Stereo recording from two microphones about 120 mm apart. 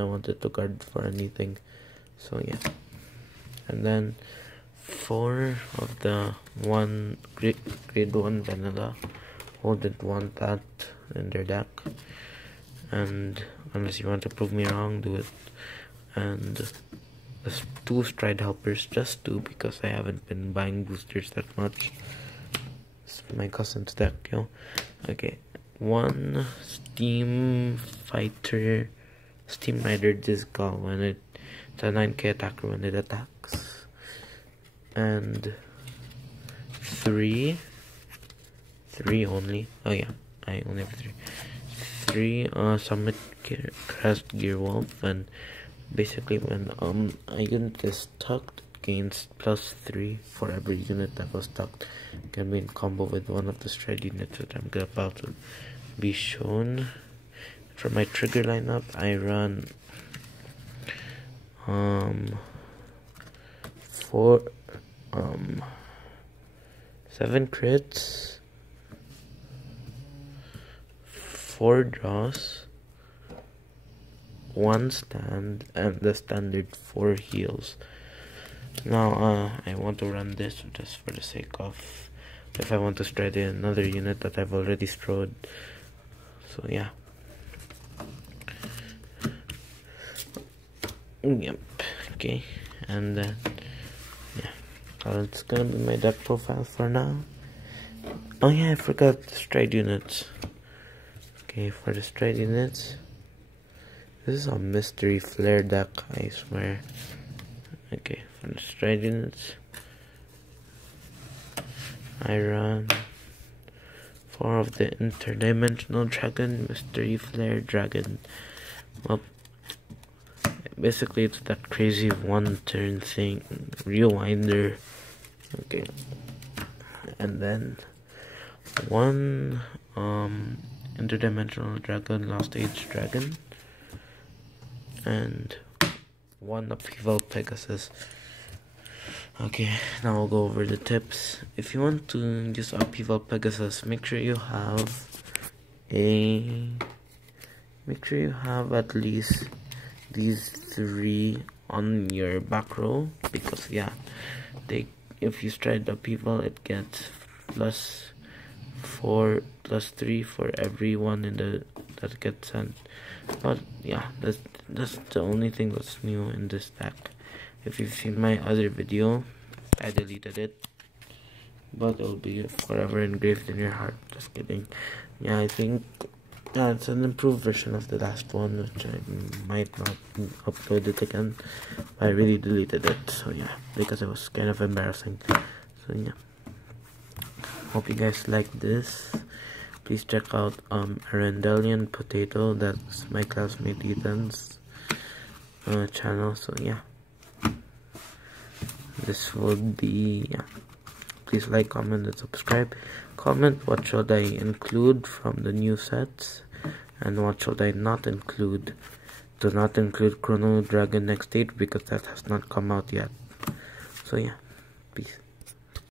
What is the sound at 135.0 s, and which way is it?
Speech, centre (ahead or behind).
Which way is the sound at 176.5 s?
35° right (ahead or behind).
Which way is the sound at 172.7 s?
10° right (ahead or behind).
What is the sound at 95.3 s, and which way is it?
Speech, 35° right (ahead or behind).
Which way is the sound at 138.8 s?
10° right (ahead or behind).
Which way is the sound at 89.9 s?
25° right (ahead or behind).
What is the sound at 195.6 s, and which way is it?
Speech, 20° right (ahead or behind).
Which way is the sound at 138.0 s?
30° right (ahead or behind).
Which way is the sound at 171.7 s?
55° right (ahead or behind).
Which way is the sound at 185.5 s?
30° right (ahead or behind).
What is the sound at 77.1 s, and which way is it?
Speech, centre (ahead or behind).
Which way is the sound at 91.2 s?
5° right (ahead or behind).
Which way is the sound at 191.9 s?
20° right (ahead or behind).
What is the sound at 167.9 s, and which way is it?
Speech, 10° left (ahead or behind).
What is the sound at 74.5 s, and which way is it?
Speech, 10° right (ahead or behind).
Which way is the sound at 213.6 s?
25° right (ahead or behind).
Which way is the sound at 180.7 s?
25° right (ahead or behind).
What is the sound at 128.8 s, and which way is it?
Speech, centre (ahead or behind).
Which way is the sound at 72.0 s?
Centre (ahead or behind).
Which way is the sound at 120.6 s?
15° right (ahead or behind).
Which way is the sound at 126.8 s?
25° right (ahead or behind).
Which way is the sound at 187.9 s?
20° right (ahead or behind).